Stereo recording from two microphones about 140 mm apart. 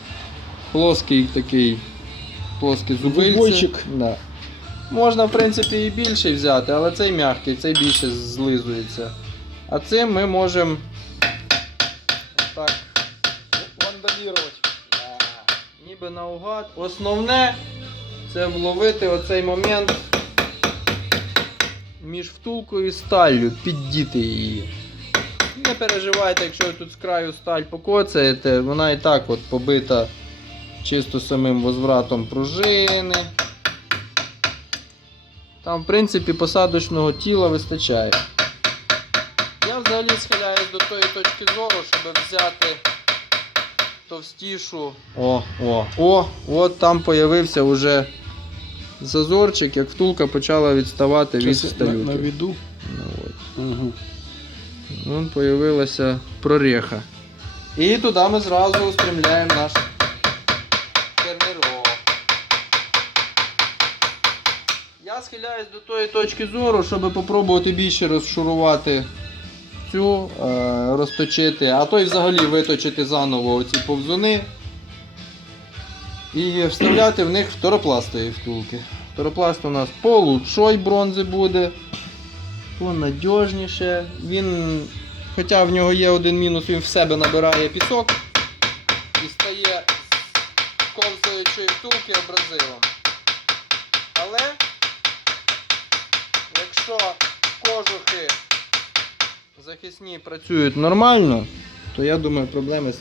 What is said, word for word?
Плоский такий, плоский зубильце. Да. Можна, в принципі, і більший взяти, але цей м'який, цей більше злизується. А цим ми можемо так вандалірувати. Ніби наугад. Основне це вловити оцей момент між втулкою і сталлю, піддіти її. Не переживайте, якщо ви тут з краю сталь покоцаєте, вона і так от побита чисто самим возвратом пружини. Там, в принципі, посадочного тіла вистачає. Я взагалі схиляюсь до тої точки зору, щоб взяти товстішу. О, о, о, от там появився вже зазорчик, як втулка почала відставати від сталюки. На, на віду? Ну, от. Угу. Вон появилася прореха. І туди ми зразу устремляємо наш фермерок. Я схиляюсь до тої точки зору, щоб попробувати більше розшурувати цю, е, розточити, а то й взагалі виточити заново оці повзуни і вставляти в них второпластові втулки. Второпласт у нас получой бронзи буде, понадіжніше. Він, хоча в нього є один мінус, він в себе набирає пісок і стає з ковзаючої втулки абразивом. Але якщо кожухи захисні працюють нормально, то я думаю, проблеми з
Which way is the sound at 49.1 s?
30° left (ahead or behind).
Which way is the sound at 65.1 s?
25° left (ahead or behind).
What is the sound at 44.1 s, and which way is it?
A man's voice, 25° left (ahead or behind).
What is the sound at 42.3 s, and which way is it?
Speech, 35° left (ahead or behind).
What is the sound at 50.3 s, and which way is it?
Speech, 10° left (ahead or behind).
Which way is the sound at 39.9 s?
35° left (ahead or behind).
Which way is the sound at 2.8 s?
40° left (ahead or behind).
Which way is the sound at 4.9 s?
35° left (ahead or behind).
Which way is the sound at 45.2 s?
40° left (ahead or behind).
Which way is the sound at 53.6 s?
35° left (ahead or behind).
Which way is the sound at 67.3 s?
40° left (ahead or behind).